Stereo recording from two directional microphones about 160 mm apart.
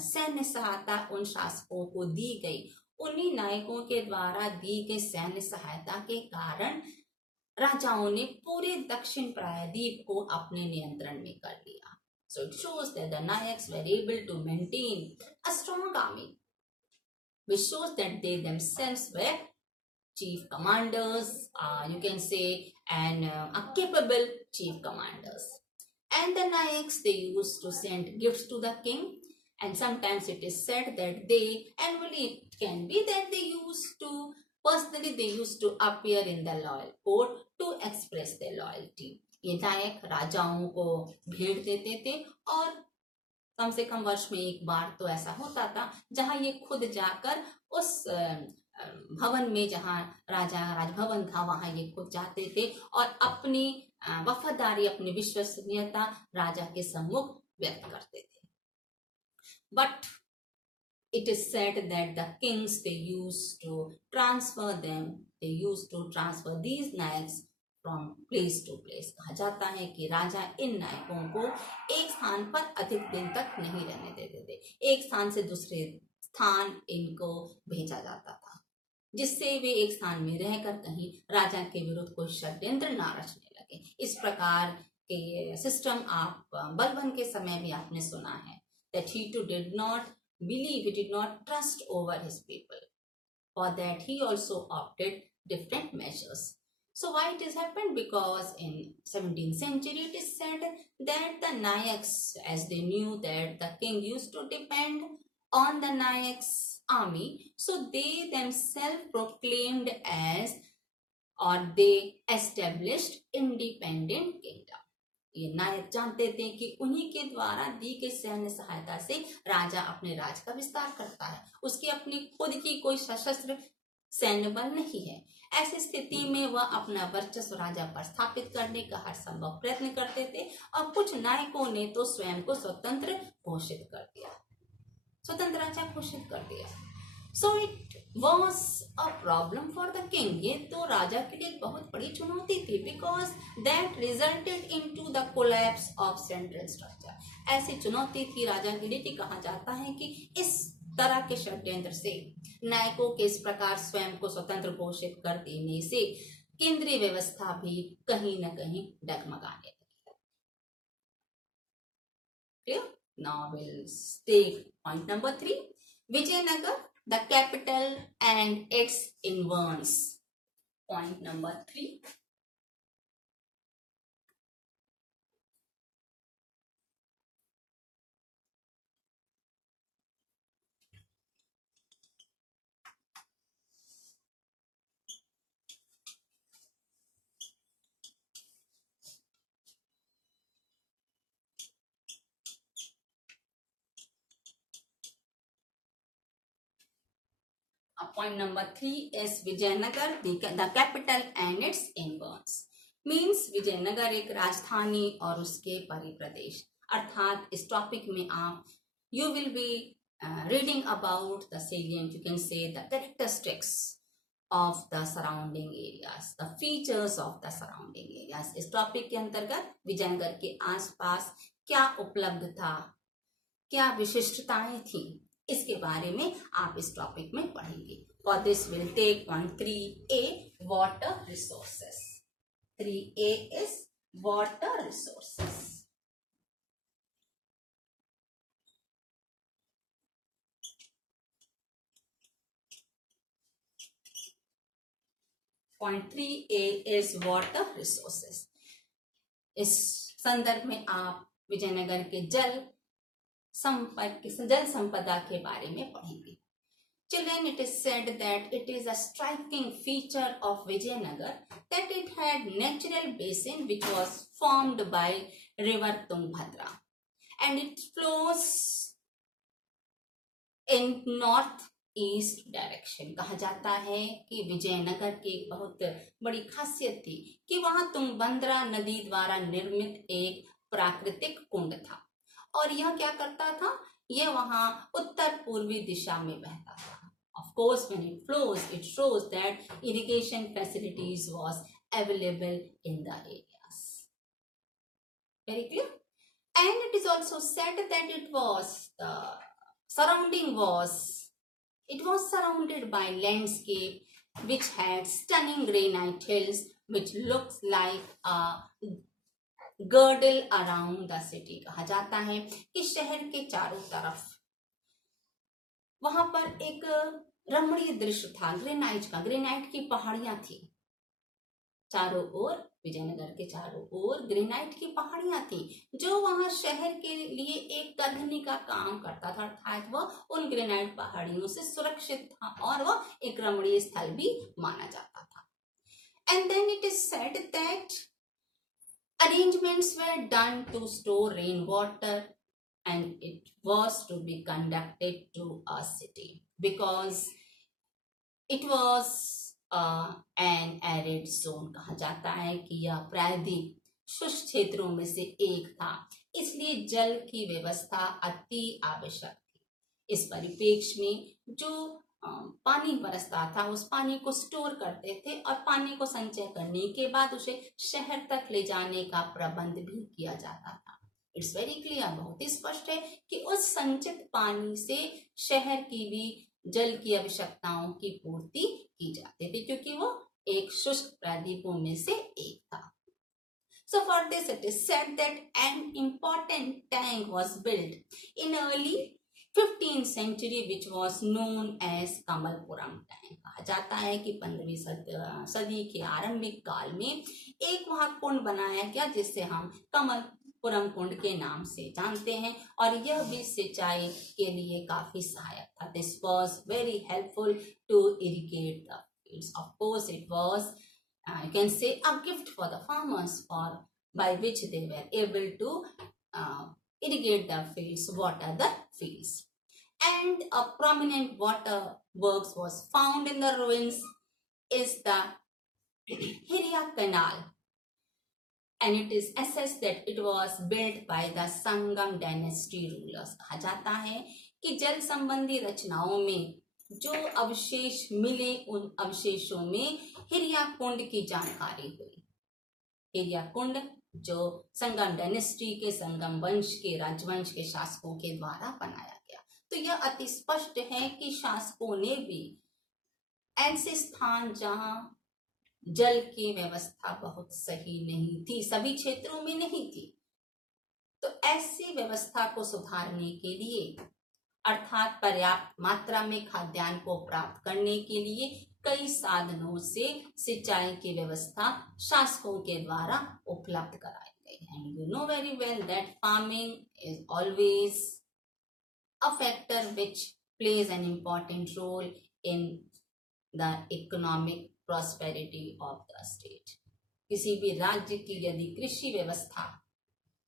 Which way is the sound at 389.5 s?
30° left (ahead or behind).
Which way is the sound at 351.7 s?
30° left (ahead or behind).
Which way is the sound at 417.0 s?
25° left (ahead or behind).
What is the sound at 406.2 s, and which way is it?
A woman's voice, 25° left (ahead or behind).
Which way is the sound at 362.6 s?
30° left (ahead or behind).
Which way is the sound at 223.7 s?
20° left (ahead or behind).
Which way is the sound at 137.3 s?
30° left (ahead or behind).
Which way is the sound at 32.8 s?
30° left (ahead or behind).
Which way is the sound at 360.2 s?
30° left (ahead or behind).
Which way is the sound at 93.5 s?
25° left (ahead or behind).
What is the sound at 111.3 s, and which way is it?
A woman's voice, 30° left (ahead or behind).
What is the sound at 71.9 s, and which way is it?
Speech, 30° left (ahead or behind).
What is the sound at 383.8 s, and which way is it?
Speech, 30° left (ahead or behind).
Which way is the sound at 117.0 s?
30° left (ahead or behind).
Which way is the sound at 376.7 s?
25° left (ahead or behind).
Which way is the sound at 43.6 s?
30° left (ahead or behind).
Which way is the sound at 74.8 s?
30° left (ahead or behind).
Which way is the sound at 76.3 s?
25° left (ahead or behind).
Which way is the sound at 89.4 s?
30° left (ahead or behind).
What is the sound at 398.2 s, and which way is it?
A woman's voice, 25° left (ahead or behind).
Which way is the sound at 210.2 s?
20° left (ahead or behind).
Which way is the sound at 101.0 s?
30° left (ahead or behind).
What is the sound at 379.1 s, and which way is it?
Speech, 25° left (ahead or behind).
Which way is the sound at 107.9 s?
30° left (ahead or behind).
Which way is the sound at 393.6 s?
30° left (ahead or behind).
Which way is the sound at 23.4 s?
30° left (ahead or behind).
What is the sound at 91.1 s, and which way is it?
Speech, 30° left (ahead or behind).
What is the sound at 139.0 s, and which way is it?
A woman's voice, 30° left (ahead or behind).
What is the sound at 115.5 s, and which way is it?
Speech, 30° left (ahead or behind).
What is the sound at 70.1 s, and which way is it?
A woman's voice, 30° left (ahead or behind).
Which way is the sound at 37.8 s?
30° left (ahead or behind).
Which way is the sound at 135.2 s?
30° left (ahead or behind).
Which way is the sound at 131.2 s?
30° left (ahead or behind).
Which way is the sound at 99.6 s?
30° left (ahead or behind).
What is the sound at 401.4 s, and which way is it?
A woman's voice, 25° left (ahead or behind).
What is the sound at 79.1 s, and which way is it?
Speech, 30° left (ahead or behind).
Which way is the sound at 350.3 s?
25° left (ahead or behind).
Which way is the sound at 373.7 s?
30° left (ahead or behind).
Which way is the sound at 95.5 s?
30° left (ahead or behind).